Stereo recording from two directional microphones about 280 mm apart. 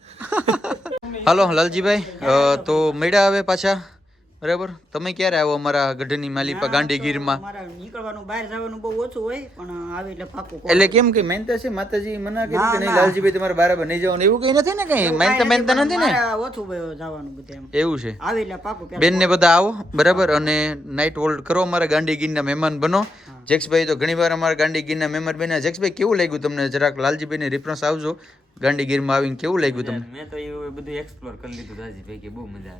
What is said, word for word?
હાલો લાલજીભાઈ, તો મળ્યા આવે પાછા, બરાબર. તમે ક્યારે આવો અમારા ગઢની માલિપા ગાંધીગીરમાં? નીકળવાનું બહાર જવાનું બહુ ઓછું હોય, પણ આવે એટલે પાકું. એટલે કેમ કે માનતા છે માતાજી મના કરી કે નહીં લાલજીભાઈ તમારે બરાબર નહીં જવાનું, એવું કઈ નથી ને? કઈ માનતા માનતા નથી ને? ઓછું જવાનું બધું એવું છે. આવે એટલે પાકું. બેન ને બધા આવો, બરાબર. અને નાઇટ હોલ્ડ કરો, અમારા ગાંધીગીરના મહેમાન બનો. જેક્સભાઈ તો ઘણી વાર અમારા ગાંધીગીરના મહેમાન બન્યા. જેક્સભાઈ કેવું લાગ્યું તમને? જરાક લાલજીભાઈ ને રિફરન્સ આવજો. ગાંધીગીરમાં આવીને કેવું લાગ્યું તમને? મેં તો એ બધું એક્સપ્લોર કરી લીધું રાજીભાઈ, કે બહુ મજા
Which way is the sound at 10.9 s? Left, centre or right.
Right.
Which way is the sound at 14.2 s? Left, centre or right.
Right.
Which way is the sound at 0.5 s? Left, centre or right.
Centre.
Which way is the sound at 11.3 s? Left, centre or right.
Centre.